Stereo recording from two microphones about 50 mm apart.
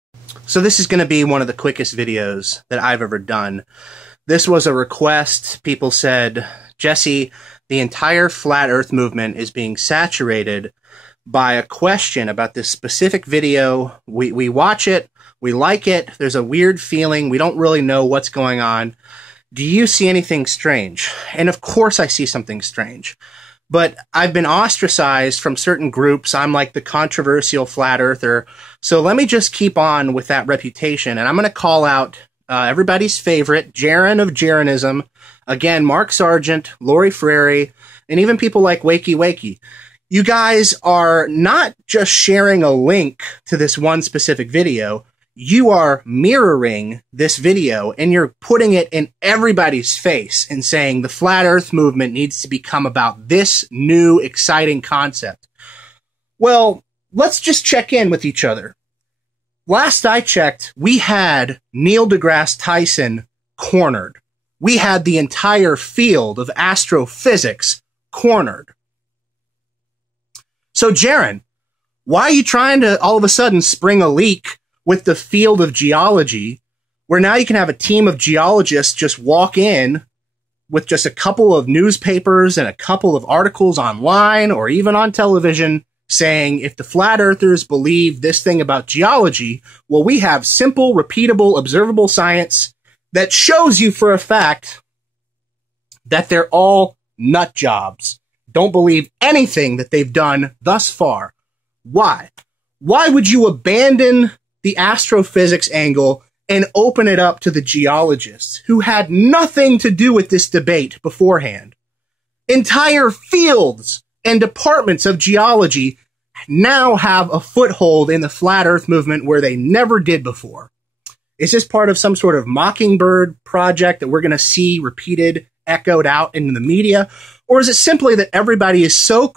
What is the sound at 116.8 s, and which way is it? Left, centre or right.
Speech, right.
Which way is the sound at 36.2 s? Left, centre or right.
Right.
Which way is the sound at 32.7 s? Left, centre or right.
Centre.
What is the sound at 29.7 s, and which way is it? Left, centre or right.
Speech, right.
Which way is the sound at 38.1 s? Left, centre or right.
Right.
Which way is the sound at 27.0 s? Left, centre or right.
Centre.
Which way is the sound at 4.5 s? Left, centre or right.
Right.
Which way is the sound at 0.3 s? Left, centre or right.
Right.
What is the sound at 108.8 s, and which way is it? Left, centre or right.
Speech, right.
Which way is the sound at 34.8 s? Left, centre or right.
Centre.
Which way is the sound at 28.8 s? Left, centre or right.
Centre.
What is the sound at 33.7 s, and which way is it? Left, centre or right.
Speech, right.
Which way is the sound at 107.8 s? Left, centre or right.
Right.